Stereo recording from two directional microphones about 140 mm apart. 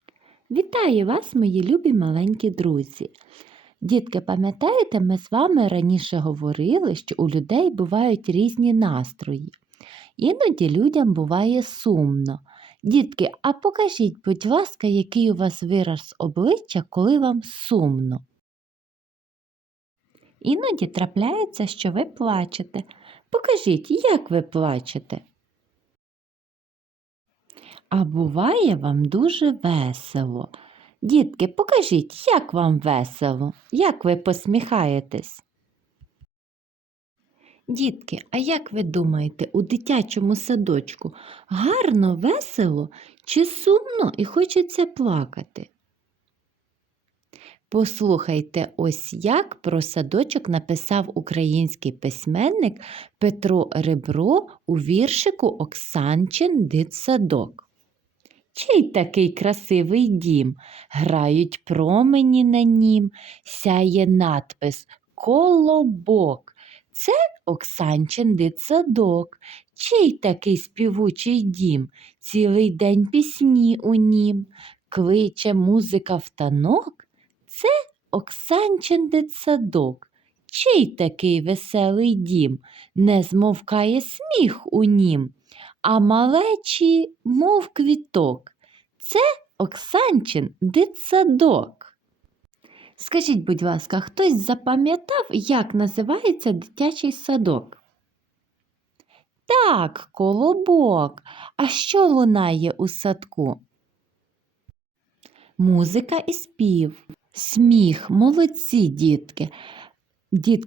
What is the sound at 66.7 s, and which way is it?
A woman's voice, 50° right (ahead or behind).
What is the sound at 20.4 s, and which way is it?
A woman's voice, 40° right (ahead or behind).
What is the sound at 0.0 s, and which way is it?
A woman's voice, 40° right (ahead or behind).